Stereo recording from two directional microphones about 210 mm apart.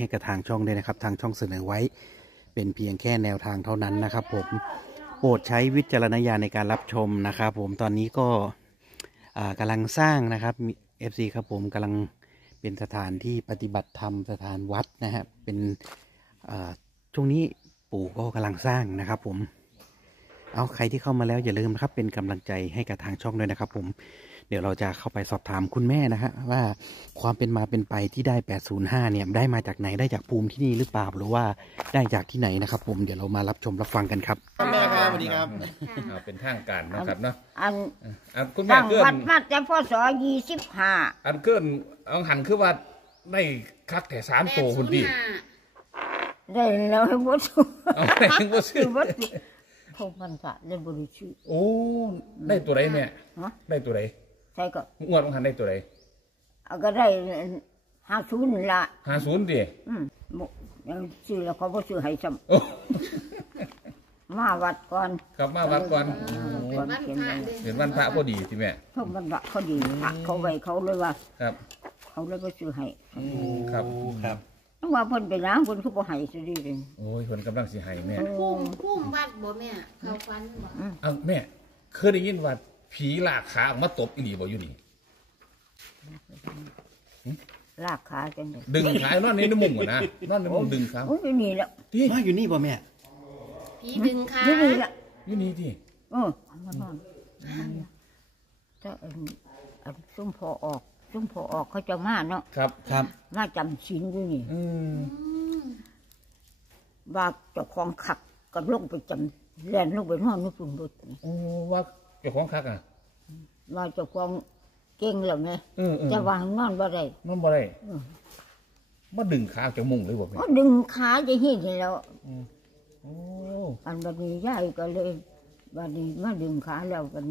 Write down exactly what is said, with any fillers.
ให้กับทางช่องด้วยนะครับทางช่องเสนอไว้เป็นเพียงแค่แนวทางเท่านั้นนะครับผมโปรดใช้วิจารณญาณในการรับชมนะครับผมตอนนี้ก็กำลังสร้างนะครับ เอฟ ซี ครับผมกำลังเป็นสถานที่ปฏิบัติธรรมสถานวัดนะฮะเป็นช่วงนี้ปู่ก็กำลังสร้างนะครับผมเอาใครที่เข้ามาแล้วอย่าลืมนะครับเป็นกำลังใจให้กับทางช่องด้วยนะครับผมเดี๋ยวเราจะเข้าไปสอบถามคุณแม่นะฮะว่าความเป็นมาเป็นไปที่ได้แปดศูนย์ห้าเนี่ยได้มาจากไหนได้จากภูมิที่นี่หรือเปล่าหรือว่าได้จากที่ไหนนะครับผมเดี๋ยวเรามารับชมรับฟังกันครับแม่ครับสวัสดีครับเป็นทางการนะครับเนาะอันอันคุณแม่เกินวัดมาจากพศยี่สิบห้าอันเกินเอาหันคือว่าได้คักแต่สามโตคนดีได้แล้วให้วัดเอาให้วัดซื้อวัดเขาพันธะได้บริสุทธิ์โอ้ได้ตัวไหนเนี่ยได้ตัวไหนใช่ก็งวดของหันได้ตัวไหนก็ได้ห้าศูนย์ละห้าศูนย์ดิอืมยังซื้อแล้วเขาบ่ซื้อให้ซ้ำมาวัดก่อนครับมาวัดก่อนเห็นวันพระพอดีที่แม่เขาวันพระพอดีเขาไว้เขาเลยว่าครับเขาเลยบ่ซื้อให้ครับครับต้องว่าเพิ่นไปล้างเพิ่นเขาบ่ให้ซะดีเลยโอ้ยเพิ่นกำลังสิให้แม่พุ่มพุ่มวัดบ่แม่เขาฟันบ่อ้าวแม่เคยได้ยินว่าผีลากขาออกมาตบอีหลีบ่อยู่นี่ลากขาจังเลยดึงขานอนในน้ำมุงก่อนนะนอนในมุงดึงขาโอ้ยอยู่นี่แล้วที่มาอยู่นี่บ่แม่ผีดึงขาอยู่นี่ละอยู่นี่ที่เออมานอนถ้าอันซุ่มพอออกซุ่มพอออกเขาจะมาเนาะครับครับมาจำศีลอยู่นี่ว่าเจ้าของขักก็ลงไปจำแลนลงไปนอนนู่นปุ่นรถโอ้ว่าเจ้าของคักอ่ะว่าเจ้าของเก่งแล้วไงจะวางนอนบ่ได้นอนบ่ได้มาดึงขาจากมุ้งเลยบ่แม่ดึงขาจะเห็นแล้วอันบัดนี้ยายก็เลยบัดนี้มาดึงขาแล้ว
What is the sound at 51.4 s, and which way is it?
Speech, 55° left (ahead or behind).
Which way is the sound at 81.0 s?
55° left (ahead or behind).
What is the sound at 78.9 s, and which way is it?
A child's voice, 55° right (ahead or behind).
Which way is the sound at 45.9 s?
5° right (ahead or behind).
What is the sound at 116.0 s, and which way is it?
A woman's voice, 20° left (ahead or behind).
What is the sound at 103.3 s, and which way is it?
Speech, 10° left (ahead or behind).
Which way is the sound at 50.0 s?
20° left (ahead or behind).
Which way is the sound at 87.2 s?
50° left (ahead or behind).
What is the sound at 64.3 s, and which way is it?
Speech, 10° left (ahead or behind).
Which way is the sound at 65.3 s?
55° left (ahead or behind).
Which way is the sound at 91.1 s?
15° left (ahead or behind).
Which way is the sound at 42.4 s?
50° left (ahead or behind).